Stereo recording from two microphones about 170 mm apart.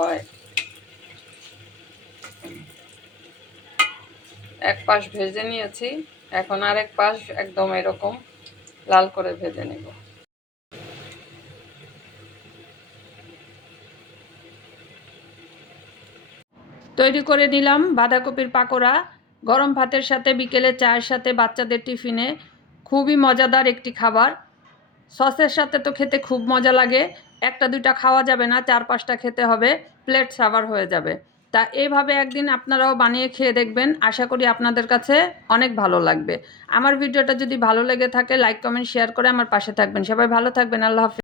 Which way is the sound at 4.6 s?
5° left (ahead or behind).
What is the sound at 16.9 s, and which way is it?
A woman's voice, 25° left (ahead or behind).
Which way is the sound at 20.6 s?
30° left (ahead or behind).